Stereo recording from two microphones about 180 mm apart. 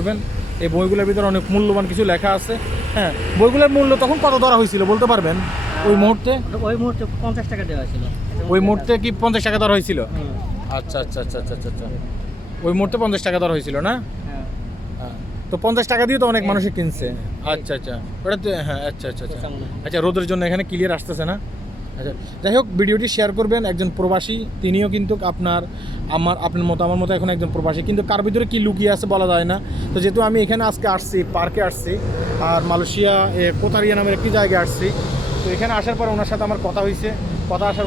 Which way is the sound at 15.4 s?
15° right (ahead or behind).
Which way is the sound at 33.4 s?
60° right (ahead or behind).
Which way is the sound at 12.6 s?
10° left (ahead or behind).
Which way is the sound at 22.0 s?
20° right (ahead or behind).